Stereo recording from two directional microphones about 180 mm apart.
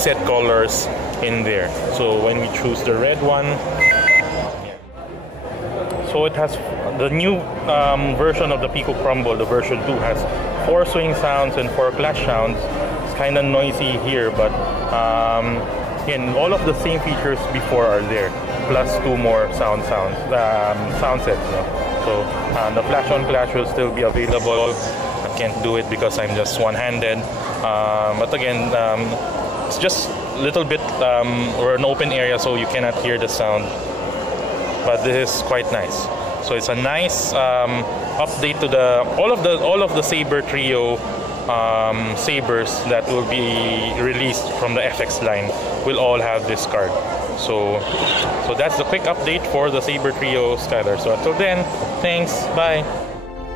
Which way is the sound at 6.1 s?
5° left (ahead or behind).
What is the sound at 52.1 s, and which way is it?
Speech, centre (ahead or behind).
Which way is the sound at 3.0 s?
25° right (ahead or behind).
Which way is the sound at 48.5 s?
Centre (ahead or behind).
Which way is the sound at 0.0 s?
15° right (ahead or behind).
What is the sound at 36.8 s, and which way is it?
Speech, 5° left (ahead or behind).